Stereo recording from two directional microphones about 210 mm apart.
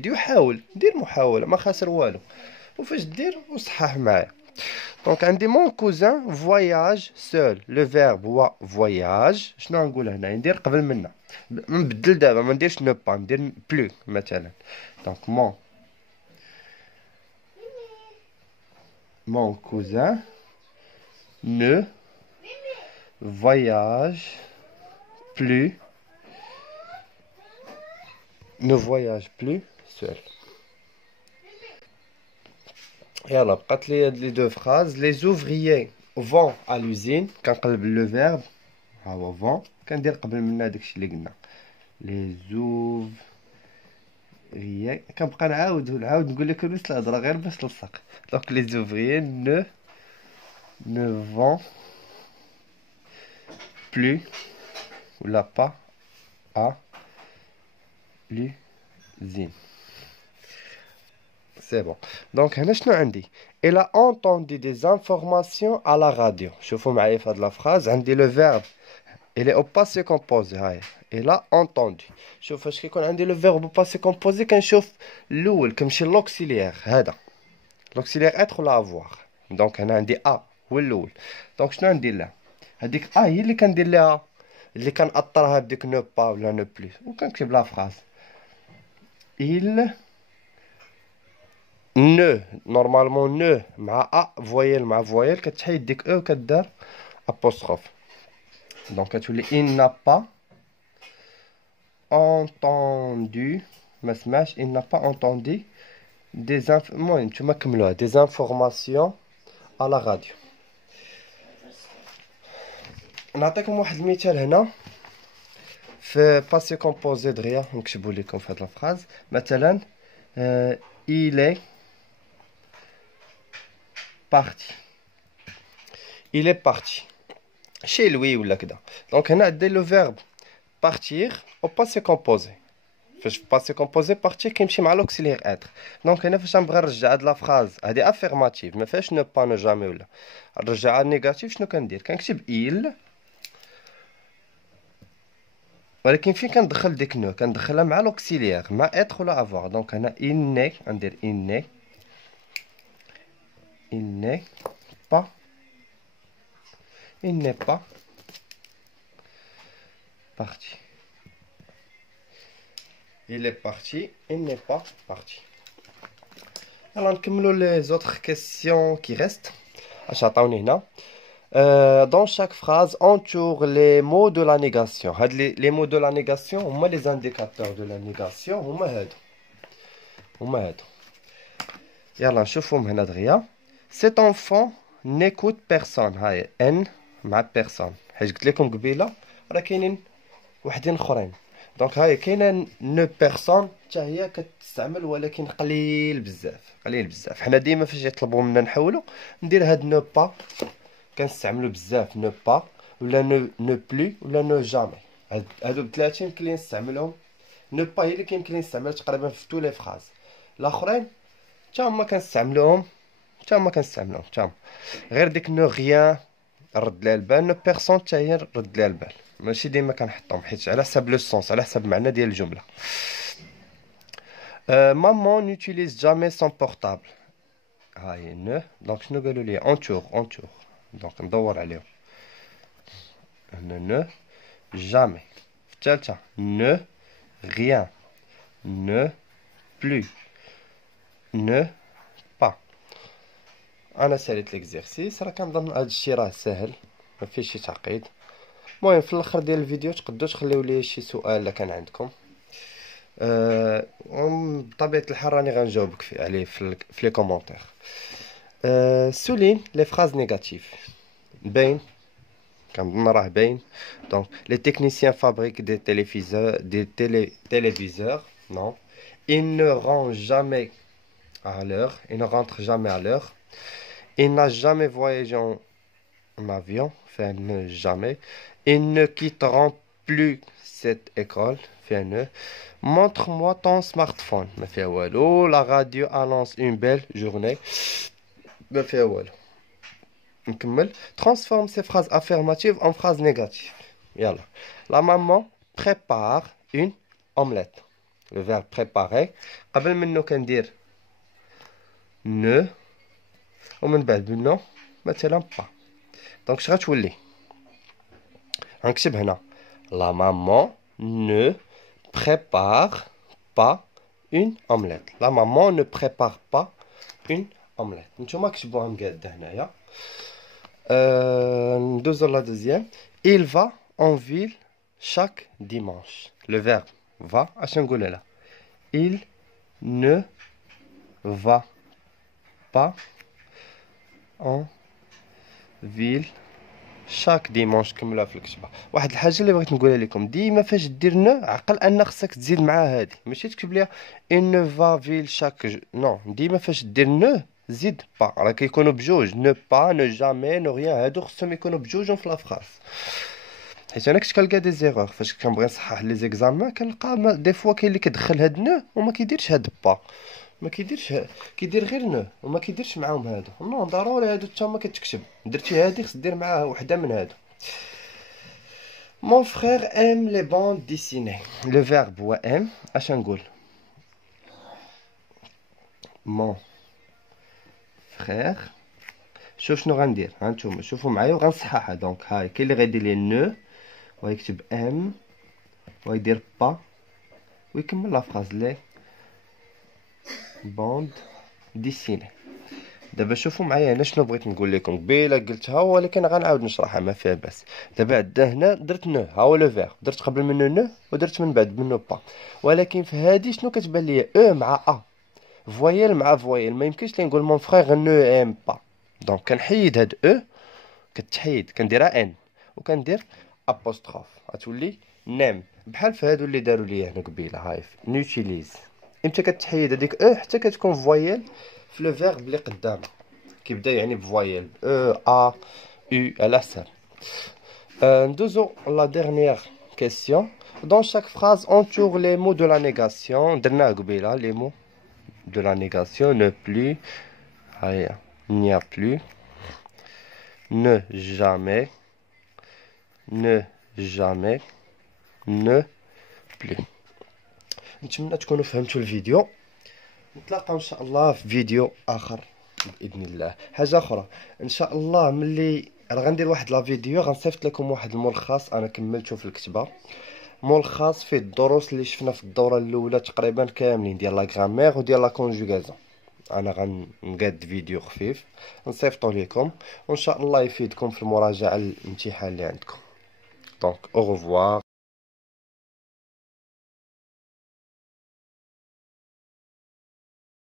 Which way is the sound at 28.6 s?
45° left (ahead or behind).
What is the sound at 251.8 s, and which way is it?
Speech, 25° left (ahead or behind).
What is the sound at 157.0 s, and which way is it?
Speech, 45° left (ahead or behind).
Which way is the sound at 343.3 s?
55° left (ahead or behind).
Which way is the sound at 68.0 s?
50° left (ahead or behind).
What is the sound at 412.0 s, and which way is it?
Speech, 45° left (ahead or behind).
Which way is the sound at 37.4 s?
50° left (ahead or behind).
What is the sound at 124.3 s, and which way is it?
Speech, 45° left (ahead or behind).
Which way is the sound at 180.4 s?
25° left (ahead or behind).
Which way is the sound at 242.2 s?
45° left (ahead or behind).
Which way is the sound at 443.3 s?
50° left (ahead or behind).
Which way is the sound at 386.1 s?
35° left (ahead or behind).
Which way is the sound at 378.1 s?
40° left (ahead or behind).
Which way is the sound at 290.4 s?
45° left (ahead or behind).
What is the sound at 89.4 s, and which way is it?
Speech, 45° left (ahead or behind).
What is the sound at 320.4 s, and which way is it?
Speech, 20° left (ahead or behind).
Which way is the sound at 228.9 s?
50° left (ahead or behind).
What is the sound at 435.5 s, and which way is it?
Speech, 50° left (ahead or behind).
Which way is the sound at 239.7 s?
45° left (ahead or behind).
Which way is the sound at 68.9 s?
50° left (ahead or behind).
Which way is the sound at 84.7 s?
35° left (ahead or behind).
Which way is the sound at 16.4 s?
40° left (ahead or behind).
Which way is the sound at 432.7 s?
45° left (ahead or behind).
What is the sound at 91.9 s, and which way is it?
Speech, 45° left (ahead or behind).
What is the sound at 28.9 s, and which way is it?
Speech, 30° left (ahead or behind).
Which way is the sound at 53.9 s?
45° left (ahead or behind).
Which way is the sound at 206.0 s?
25° left (ahead or behind).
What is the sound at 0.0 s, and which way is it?
Speech, 45° left (ahead or behind).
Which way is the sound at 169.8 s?
30° left (ahead or behind).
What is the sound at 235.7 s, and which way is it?
Speech, 50° left (ahead or behind).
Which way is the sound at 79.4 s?
50° left (ahead or behind).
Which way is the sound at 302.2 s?
55° left (ahead or behind).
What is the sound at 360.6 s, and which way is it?
Speech, 35° left (ahead or behind).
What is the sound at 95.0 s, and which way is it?
Speech, 50° left (ahead or behind).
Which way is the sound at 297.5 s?
30° left (ahead or behind).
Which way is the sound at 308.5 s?
40° left (ahead or behind).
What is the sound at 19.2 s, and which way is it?
Speech, 40° left (ahead or behind).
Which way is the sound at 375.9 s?
40° left (ahead or behind).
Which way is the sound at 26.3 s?
45° left (ahead or behind).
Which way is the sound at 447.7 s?
35° left (ahead or behind).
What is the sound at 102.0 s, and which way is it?
Speech, 45° left (ahead or behind).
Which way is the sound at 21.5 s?
40° left (ahead or behind).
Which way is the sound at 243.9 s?
30° left (ahead or behind).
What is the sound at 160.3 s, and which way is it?
Speech, 50° left (ahead or behind).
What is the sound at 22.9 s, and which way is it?
Speech, 45° left (ahead or behind).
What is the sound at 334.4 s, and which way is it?
Speech, 50° left (ahead or behind).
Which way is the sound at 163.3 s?
35° left (ahead or behind).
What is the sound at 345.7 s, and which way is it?
Speech, 40° left (ahead or behind).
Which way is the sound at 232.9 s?
50° left (ahead or behind).